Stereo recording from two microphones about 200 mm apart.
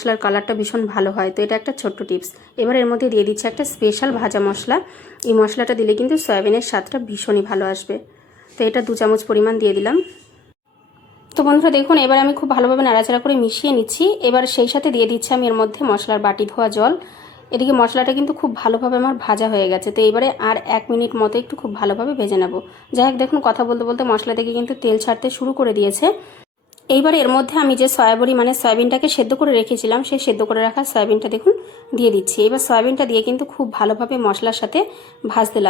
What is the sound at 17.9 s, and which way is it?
A woman's voice, 15° left (ahead or behind).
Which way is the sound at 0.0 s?
15° left (ahead or behind).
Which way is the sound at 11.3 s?
20° left (ahead or behind).